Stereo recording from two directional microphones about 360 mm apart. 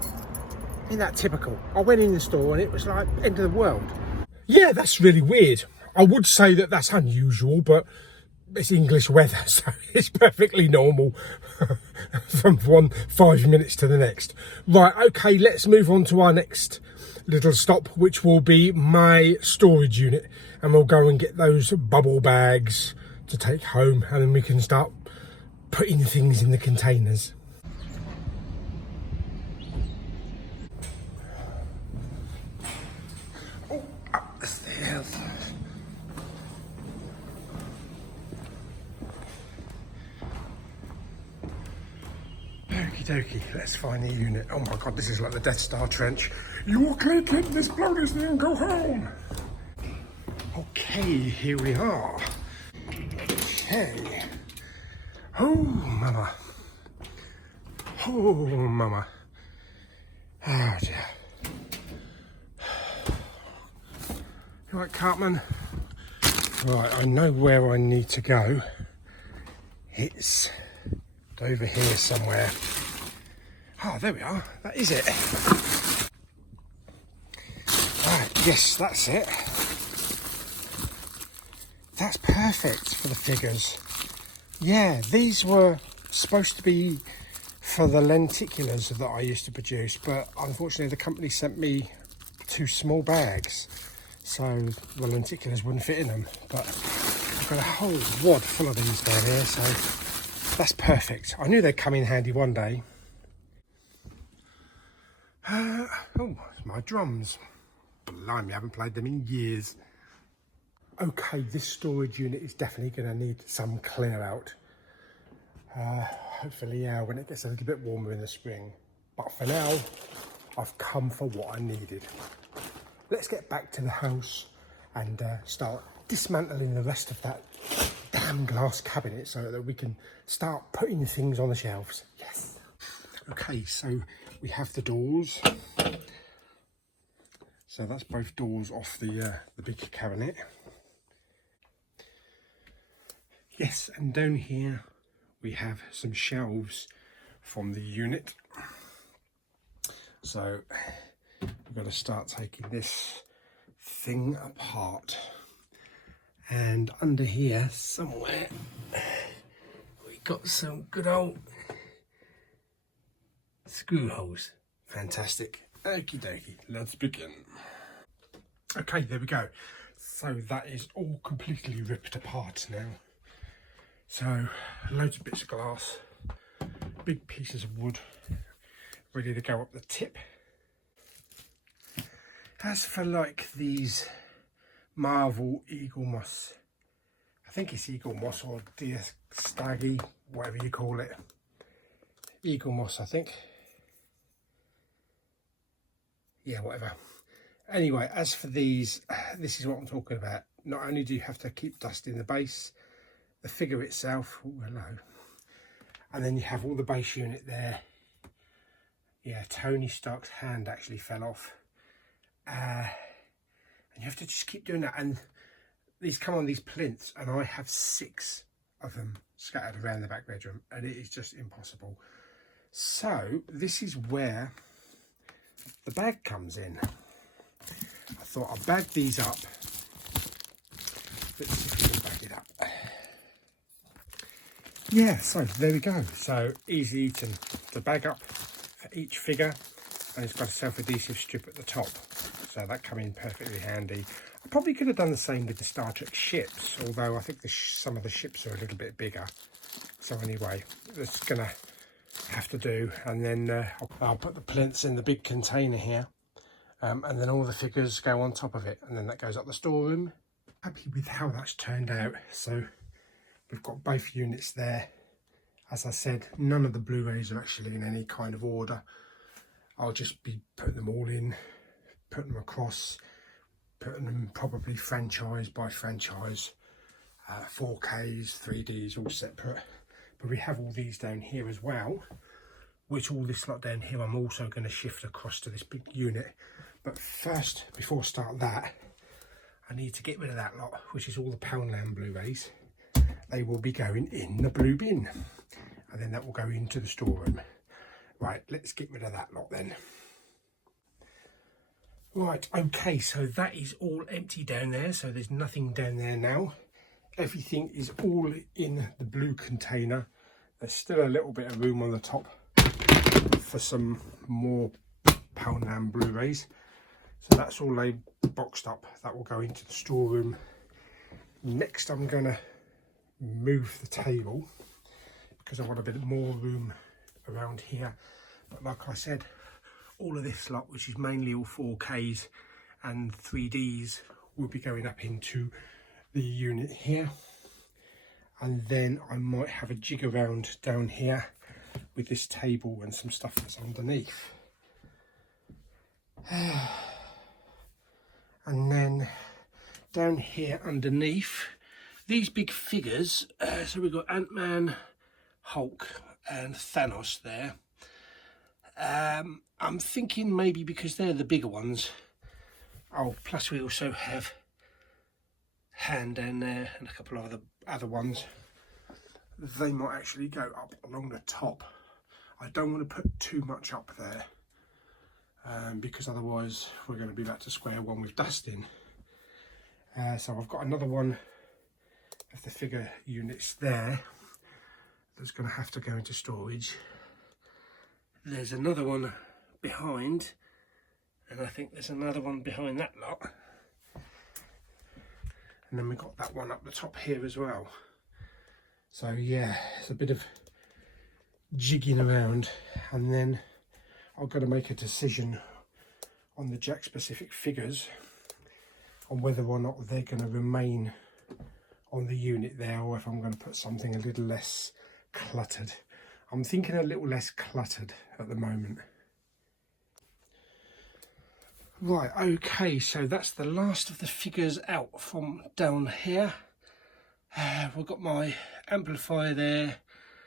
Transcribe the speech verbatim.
Isn't that typical? I went in the store and it was like end of the world. Yeah, that's really weird. I would say that that's unusual, but it's English weather, so it's perfectly normal from one five minutes to the next. Right, okay, let's move on to our next little stop, which will be my storage unit, and we'll go and get those bubble bags to take home, and then we can start putting things in the containers. Oh, up the stairs. Okie dokie, let's find the unit. Oh my god, this is like the Death Star trench. You okay, kid? Let's blow this thing and go home. Okay, here we are. Okay. Oh, mama. Oh, mama. Oh, dear. You right, Cartman? Right, I know where I need to go. It's over here somewhere. Ah, oh, there we are. That is it. Right, yes, that's it. That's perfect for the figures. Yeah, these were supposed to be for the lenticulars that I used to produce, but unfortunately the company sent me two small bags, so the lenticulars wouldn't fit in them. But I've got a whole wad full of these down here, so that's perfect. I knew they'd come in handy one day. Uh, oh, my drums. Blimey, I haven't played them in years. Okay, this storage unit is definitely going to need some clear out. Uh, hopefully, yeah, when it gets a little bit warmer in the spring. But for now, I've come for what I needed. Let's get back to the house and uh, start dismantling the rest of that damn glass cabinet so that we can start putting things on the shelves. Yes. Okay, so we have the doors. So that's both doors off the uh, the big cabinet. Yes, and down here we have some shelves from the unit. So we've got to start taking this thing apart. And under here somewhere we got some good old screw holes. Fantastic. Okie dokie, let's begin. Okay, there we go. So that is all completely ripped apart now. So loads of bits of glass, big pieces of wood, ready to go up the tip. As for like these Marvel Eaglemoss, I think it's Eaglemoss or Deer Staggy, whatever you call it. Eaglemoss, I think. Yeah, whatever. Anyway, as for these, this is what I'm talking about. Not only do you have to keep dusting the base, the figure itself, oh hello, and then you have all the base unit there. Yeah, Tony Stark's hand actually fell off. Uh, and you have to just keep doing that. And these come on these plinths, and I have six of them scattered around the back bedroom, and it is just impossible. So this is where the bag comes in. I thought I'll bag these up. Let's see if we can bag it up. Yeah, so there we go. So easy to, to bag up for each figure, and it's got a self-adhesive strip at the top, so that come in perfectly handy. I probably could have done the same with the Star Trek ships, although I think the sh some of the ships are a little bit bigger. So anyway, that's gonna have to do, and then uh, I'll, I'll put the plinths in the big container here, um, and then all the figures go on top of it, and then that goes up the storeroom. Happy with how that's turned out. So we've got both units there. As I said, none of the Blu-rays are actually in any kind of order. I'll just be putting them all in, putting them across, putting them probably franchise by franchise, uh, four Ks, three Ds, all separate. But we have all these down here as well, which all this lot down here I'm also going to shift across to this big unit. But first, before I start that, I need to get rid of that lot, which is all the Poundland Blu-rays. They will be going in the blue bin, and then that will go into the storeroom. Right, let's get rid of that lot then. Right, okay, so that is all empty down there, so there's nothing down there now. Everything is all in the blue container. There's still a little bit of room on the top for some more Poundland Blu-rays. So that's all laid boxed up. That will go into the storeroom. Next, I'm going to move the table because I want a bit more room around here. But like I said, all of this lot, which is mainly all four Ks and three Ds, will be going up into the unit here. And then I might have a jig around down here with this table and some stuff that's underneath. And then down here underneath, these big figures, uh, so we've got Ant-Man, Hulk and Thanos there. Um, I'm thinking maybe because they're the bigger ones. Oh, plus we also have Han down there and a couple of other, other ones. They might actually go up along the top. I don't want to put too much up there, um, because otherwise we're going to be back to square one with dusting. Uh, so I've got another one of the figure units there that's going to have to go into storage. There's another one behind, and I think there's another one behind that lot, and then we've got that one up the top here as well. So yeah, it's a bit of jigging around, and then I've got to make a decision on the Jakks Pacific figures on whether or not they're going to remain on the unit there, or if I'm going to put something a little less cluttered. I'm thinking a little less cluttered at the moment. Right, okay, so that's the last of the figures out from down here. Uh, we've got my amplifier there,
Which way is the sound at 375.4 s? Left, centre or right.
Centre.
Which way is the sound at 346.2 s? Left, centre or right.
Centre.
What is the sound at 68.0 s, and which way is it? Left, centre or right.
Speech, left.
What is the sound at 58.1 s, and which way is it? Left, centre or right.
Speech, centre.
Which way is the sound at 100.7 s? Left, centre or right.
Left.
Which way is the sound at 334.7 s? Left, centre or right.
Centre.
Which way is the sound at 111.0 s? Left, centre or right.
Centre.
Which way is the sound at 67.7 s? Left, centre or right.
Centre.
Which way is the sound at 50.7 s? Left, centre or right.
Centre.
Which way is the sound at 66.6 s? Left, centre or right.
Left.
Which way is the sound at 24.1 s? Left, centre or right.
Centre.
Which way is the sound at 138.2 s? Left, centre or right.
Centre.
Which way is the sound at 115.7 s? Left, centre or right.
Centre.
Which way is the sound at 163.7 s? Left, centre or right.
Centre.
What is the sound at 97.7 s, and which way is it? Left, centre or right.
Speech, left.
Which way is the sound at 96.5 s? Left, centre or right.
Centre.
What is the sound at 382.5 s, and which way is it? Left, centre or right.
A man's voice, centre.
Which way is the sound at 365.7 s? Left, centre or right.
Centre.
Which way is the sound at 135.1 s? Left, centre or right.
Left.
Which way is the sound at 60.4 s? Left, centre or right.
Centre.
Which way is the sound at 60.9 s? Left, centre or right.
Centre.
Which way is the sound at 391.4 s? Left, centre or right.
Centre.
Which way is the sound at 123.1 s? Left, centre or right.
Centre.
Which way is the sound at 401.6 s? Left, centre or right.
Left.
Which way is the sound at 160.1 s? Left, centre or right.
Centre.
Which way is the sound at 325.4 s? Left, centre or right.
Centre.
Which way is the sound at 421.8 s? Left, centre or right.
Centre.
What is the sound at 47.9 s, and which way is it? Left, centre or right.
Speech, centre.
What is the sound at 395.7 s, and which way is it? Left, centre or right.
Speech, centre.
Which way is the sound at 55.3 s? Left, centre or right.
Centre.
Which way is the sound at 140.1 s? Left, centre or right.
Left.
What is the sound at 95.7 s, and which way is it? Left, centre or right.
Speech, left.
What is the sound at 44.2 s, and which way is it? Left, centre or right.
Speech, left.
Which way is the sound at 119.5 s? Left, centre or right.
Centre.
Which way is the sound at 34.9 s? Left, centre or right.
Centre.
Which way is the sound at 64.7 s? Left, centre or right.
Centre.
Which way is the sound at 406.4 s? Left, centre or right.
Centre.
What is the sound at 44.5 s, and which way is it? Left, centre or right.
Speech, centre.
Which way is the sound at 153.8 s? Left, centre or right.
Centre.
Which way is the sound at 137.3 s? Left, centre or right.
Centre.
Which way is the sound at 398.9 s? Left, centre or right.
Centre.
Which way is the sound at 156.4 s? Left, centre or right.
Left.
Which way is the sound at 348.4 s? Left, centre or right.
Centre.